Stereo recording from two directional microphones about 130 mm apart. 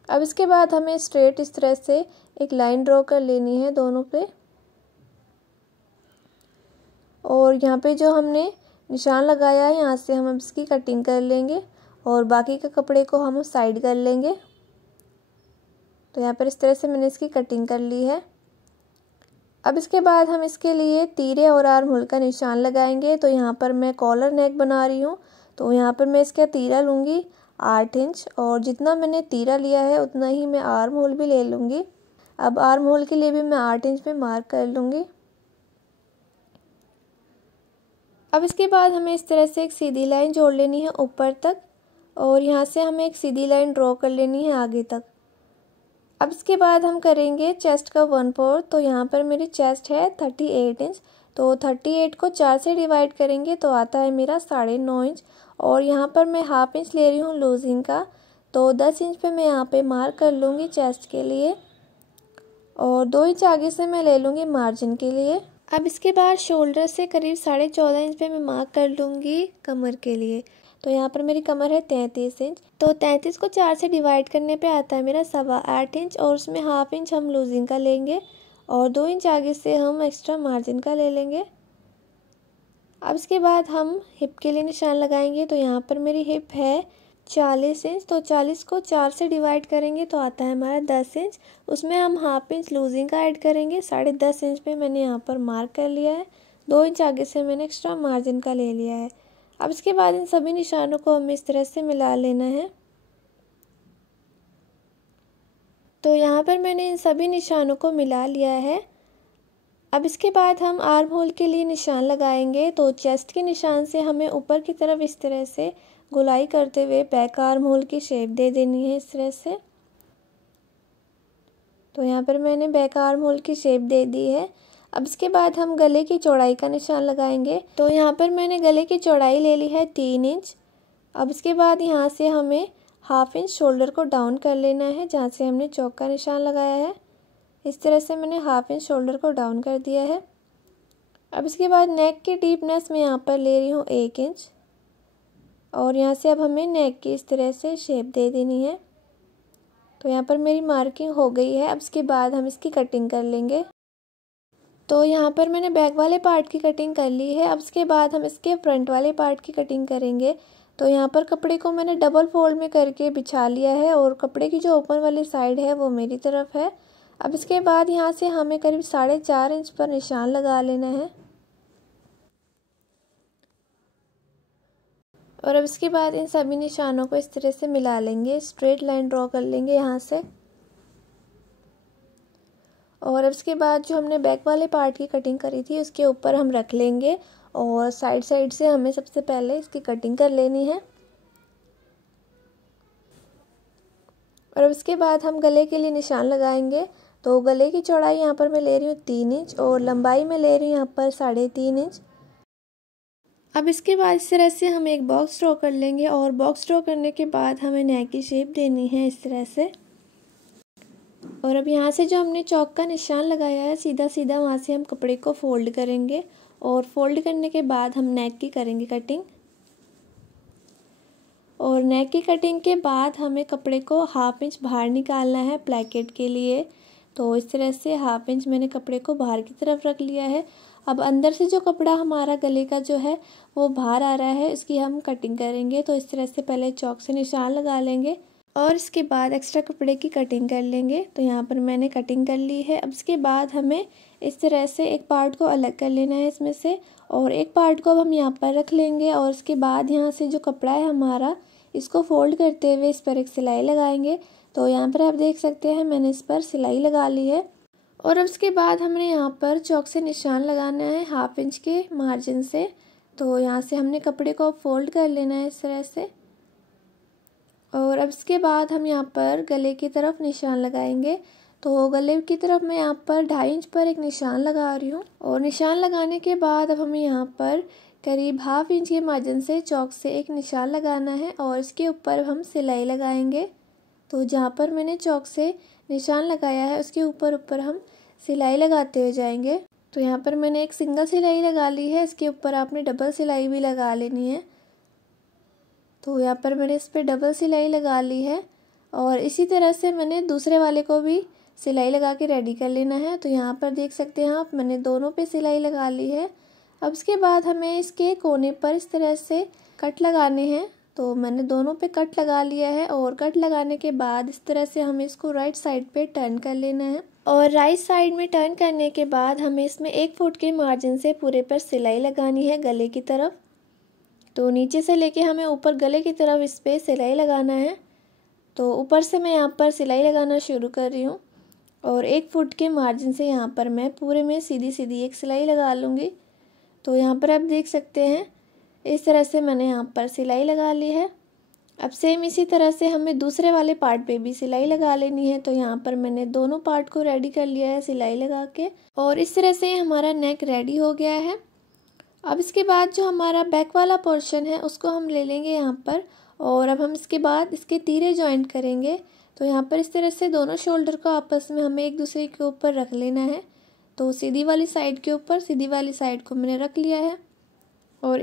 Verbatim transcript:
अब इसके बाद हमें स्ट्रेट इस तरह से एक लाइन ड्रॉ कर लेनी है दोनों पे, और यहाँ पे जो हमने निशान लगाया है यहाँ से हम इसकी कटिंग कर लेंगे और बाकी के कपड़े को हम साइड कर लेंगे। तो यहाँ पर इस तरह से मैंने इसकी कटिंग कर ली है। अब इसके बाद हम इसके लिए तीरे और आर्म होल का निशान लगाएंगे। तो यहाँ पर मैं कॉलर नेक बना रही हूँ, तो यहाँ पर मैं इसका तीरा लूँगी आठ इंच, और जितना मैंने तीरा लिया है उतना ही मैं आर्म होल भी ले लूँगी। अब आर्म होल के लिए भी मैं आठ इंच पे मार्क कर लूँगी। अब इसके बाद हमें इस तरह से एक सीधी लाइन जोड़ लेनी है ऊपर तक, और यहाँ से हमें एक सीधी लाइन ड्रॉ कर लेनी है आगे तक। अब इसके बाद हम करेंगे चेस्ट का वन फोर्थ। तो यहाँ पर मेरी चेस्ट है थर्टी एट इंच, तो थर्टी एट को चार से डिवाइड करेंगे तो आता है मेरा साढ़े नौ इंच, और यहाँ पर मैं हाफ इंच ले रही हूँ लूजिंग का। तो दस इंच पे मैं यहाँ पे मार्क कर लूँगी चेस्ट के लिए, और दो इंच आगे से मैं ले लूँगी मार्जिन के लिए। अब इसके बाद शोल्डर से करीब साढ़े चौदह इंच पे मैं मार्क कर लूँगी कमर के लिए। तो यहाँ पर मेरी कमर है तैंतीस इंच, तो तैंतीस को चार से डिवाइड करने पे आता है मेरा सवा आठ इंच, और उसमें हाफ इंच हम लूजिंग का लेंगे और दो इंच आगे से हम एक्स्ट्रा मार्जिन का ले लेंगे। अब इसके बाद हम हिप के लिए निशान लगाएंगे। तो यहाँ पर मेरी हिप है चालीस इंच, तो चालीस को चार से डिवाइड करेंगे तो आता है हमारा दस इंच, उसमें हम हाफ इंच लूजिंग का ऐड करेंगे। साढ़े दस इंच पे मैंने यहाँ पर मार्क कर लिया है, दो इंच आगे से मैंने एक्स्ट्रा मार्जिन का ले लिया है। अब इसके बाद इन सभी निशानों को हमें इस तरह से मिला लेना है। तो यहाँ पर मैंने इन सभी निशानों को मिला लिया है। अब इसके बाद हम आर्म होल के लिए निशान लगाएंगे। तो चेस्ट के निशान से हमें ऊपर की तरफ इस तरह से गोलाई करते हुए बैक आर्म होल की शेप दे देनी है इस तरह से। तो यहाँ पर मैंने बैक आर्म होल की शेप दे दी है। अब इसके बाद हम गले की चौड़ाई का निशान लगाएंगे। तो यहाँ पर मैंने गले की चौड़ाई ले ली है तीन इंच। अब इसके बाद यहाँ से हमें हाफ इंच शोल्डर को डाउन कर लेना है, जहाँ से हमने चौक का निशान लगाया है। इस तरह से मैंने हाफ इंच शोल्डर को डाउन कर दिया है। अब इसके बाद नेक की डीपनेस मैं यहाँ पर ले रही हूँ एक इंच, और यहाँ से अब हमें नेक की इस तरह से शेप दे देनी है। तो यहाँ पर मेरी मार्किंग हो गई है। अब इसके बाद हम इसकी कटिंग कर लेंगे। तो यहाँ पर मैंने बैक वाले पार्ट की कटिंग कर ली है। अब इसके बाद हम इसके फ्रंट वाले पार्ट की कटिंग करेंगे। तो यहाँ पर कपड़े को मैंने डबल फोल्ड में करके बिछा लिया है, और कपड़े की जो ओपन वाली साइड है वो मेरी तरफ है। अब इसके बाद यहाँ से हमें करीब साढ़े चार इंच पर निशान लगा लेना है, और अब इसके बाद इन सभी निशानों को इस तरह से मिला लेंगे, स्ट्रेट लाइन ड्रॉ कर लेंगे यहाँ से। और अब इसके बाद जो हमने बैक वाले पार्ट की कटिंग करी थी उसके ऊपर हम रख लेंगे, और साइड साइड से हमें सबसे पहले इसकी कटिंग कर लेनी है। और अब इसके बाद हम गले के लिए निशान लगाएंगे। तो गले की चौड़ाई यहाँ पर मैं ले रही हूँ तीन इंच, और लंबाई में ले रही हूँ यहाँ पर साढ़े तीन इंच। अब इसके बाद इस तरह से हम एक बॉक्स ड्रॉ कर लेंगे और बॉक्स ड्रॉ करने के बाद हमें नेक की शेप देनी है इस तरह से। और अब यहाँ से जो हमने चौक का निशान लगाया है सीधा सीधा वहाँ से हम कपड़े को फोल्ड करेंगे और फोल्ड करने के बाद हम नेक की करेंगे कटिंग। और नेक की कटिंग के बाद हमें कपड़े को हाफ इंच बाहर निकालना है प्लैकेट के लिए। तो इस तरह से हाफ इंच मैंने कपड़े को बाहर की तरफ रख लिया है। अब अंदर से जो कपड़ा हमारा गले का जो है वो बाहर आ रहा है, इसकी हम कटिंग करेंगे। तो इस तरह से पहले चौक से निशान लगा लेंगे और इसके बाद एक्स्ट्रा कपड़े की कटिंग कर लेंगे। तो यहाँ पर मैंने कटिंग कर ली है। अब इसके बाद हमें इस तरह से एक पार्ट को अलग कर लेना है इसमें से और एक पार्ट को अब हम यहाँ पर रख लेंगे और उसके बाद यहाँ से जो कपड़ा है हमारा इसको फोल्ड करते हुए इस पर एक सिलाई लगाएंगे। तो यहाँ पर आप देख सकते हैं मैंने इस पर सिलाई लगा ली है। और अब उसके बाद हमने यहाँ पर चौक से निशान लगाना है हाफ इंच के मार्जिन से। तो यहाँ से हमने कपड़े को फोल्ड कर लेना है इस तरह से और अब इसके बाद हम यहाँ पर गले की तरफ निशान लगाएंगे। तो गले की तरफ मैं यहाँ पर ढाई इंच पर एक निशान लगा रही हूँ और निशान लगाने के बाद अब हमें यहाँ पर करीब हाफ इंच के मार्जिन से चौक से एक निशान लगाना है और इसके ऊपर हम सिलाई लगाएंगे। तो जहाँ पर मैंने चौक से निशान लगाया है उसके ऊपर ऊपर हम सिलाई लगाते हुए जाएंगे। तो यहाँ पर मैंने एक सिंगल सिलाई लगा ली है, इसके ऊपर आपने डबल सिलाई भी लगा लेनी है। तो यहाँ पर मैंने इस पर डबल सिलाई लगा ली है और इसी तरह से मैंने दूसरे वाले को भी सिलाई लगा के रेडी कर लेना है। तो यहाँ पर देख सकते हैं आप मैंने दोनों पे सिलाई लगा ली है। अब इसके बाद हमें इसके कोने पर इस तरह से कट लगाने हैं। तो मैंने दोनों पे कट लगा लिया है और कट लगाने के बाद इस तरह से हमें इसको राइट साइड पे टर्न कर लेना है और राइट साइड में टर्न करने के बाद हमें इसमें एक फुट के मार्जिन से पूरे पर सिलाई लगानी है गले की तरफ। तो नीचे से लेके हमें ऊपर गले की तरफ इस पर सिलाई लगाना है। तो ऊपर से मैं यहाँ पर सिलाई लगाना शुरू कर रही हूँ और एक फुट के मार्जिन से यहाँ पर मैं पूरे में सीधी सीधी एक सिलाई लगा लूँगी। तो यहाँ पर आप देख सकते हैं इस तरह से मैंने यहाँ पर सिलाई लगा ली है। अब सेम इसी तरह से हमें दूसरे वाले पार्ट पे भी सिलाई लगा लेनी है। तो यहाँ पर मैंने दोनों पार्ट को रेडी कर लिया है सिलाई लगा के और इस तरह से हमारा नेक रेडी हो गया है। अब इसके बाद जो हमारा बैक वाला पोर्शन है उसको हम ले लेंगे यहाँ पर और अब हम इसके बाद इसके तीरे जॉइंट करेंगे। तो यहाँ पर इस तरह से दोनों शोल्डर को आपस में हमें एक दूसरे के ऊपर रख लेना है। तो सीधी वाली साइड के ऊपर सीधी वाली साइड को मैंने रख लिया है और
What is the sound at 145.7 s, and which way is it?
Speech, 40° left (ahead or behind).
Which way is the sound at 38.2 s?
45° left (ahead or behind).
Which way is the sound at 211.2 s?
50° left (ahead or behind).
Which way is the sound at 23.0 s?
30° left (ahead or behind).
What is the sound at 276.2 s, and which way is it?
A woman's voice, 35° left (ahead or behind).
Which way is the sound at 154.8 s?
40° left (ahead or behind).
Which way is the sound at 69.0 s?
70° left (ahead or behind).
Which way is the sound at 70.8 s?
40° left (ahead or behind).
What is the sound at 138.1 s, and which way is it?
Speech, 45° left (ahead or behind).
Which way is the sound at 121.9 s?
45° left (ahead or behind).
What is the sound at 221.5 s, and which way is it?
Speech, 45° left (ahead or behind).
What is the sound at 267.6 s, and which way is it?
Speech, 35° left (ahead or behind).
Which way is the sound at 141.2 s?
45° left (ahead or behind).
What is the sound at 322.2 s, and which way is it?
Speech, 55° left (ahead or behind).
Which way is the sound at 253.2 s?
40° left (ahead or behind).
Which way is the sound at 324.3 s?
50° left (ahead or behind).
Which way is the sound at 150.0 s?
45° left (ahead or behind).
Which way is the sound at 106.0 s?
60° left (ahead or behind).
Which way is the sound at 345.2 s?
45° left (ahead or behind).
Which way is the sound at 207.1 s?
65° left (ahead or behind).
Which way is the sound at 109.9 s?
55° left (ahead or behind).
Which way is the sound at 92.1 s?
55° left (ahead or behind).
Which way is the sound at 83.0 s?
50° left (ahead or behind).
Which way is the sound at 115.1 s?
50° left (ahead or behind).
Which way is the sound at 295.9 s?
30° left (ahead or behind).